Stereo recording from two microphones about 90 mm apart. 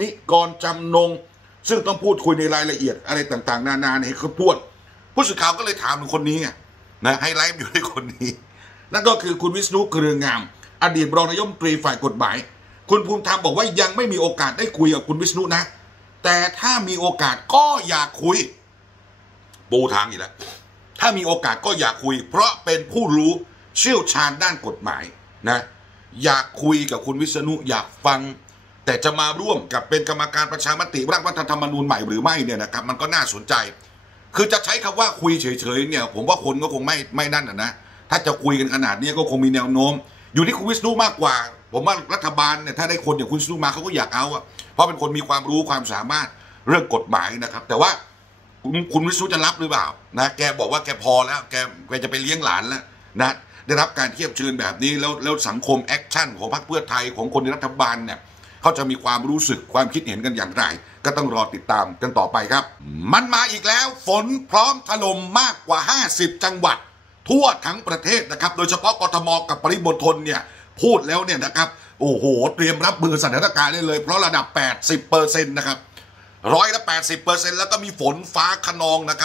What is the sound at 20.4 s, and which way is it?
Speech, 20° right (ahead or behind).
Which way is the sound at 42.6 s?
25° right (ahead or behind).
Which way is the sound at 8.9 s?
15° right (ahead or behind).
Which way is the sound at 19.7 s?
Centre (ahead or behind).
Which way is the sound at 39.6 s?
15° right (ahead or behind).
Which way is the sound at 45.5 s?
15° right (ahead or behind).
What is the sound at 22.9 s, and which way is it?
Speech, 15° right (ahead or behind).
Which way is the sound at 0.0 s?
20° right (ahead or behind).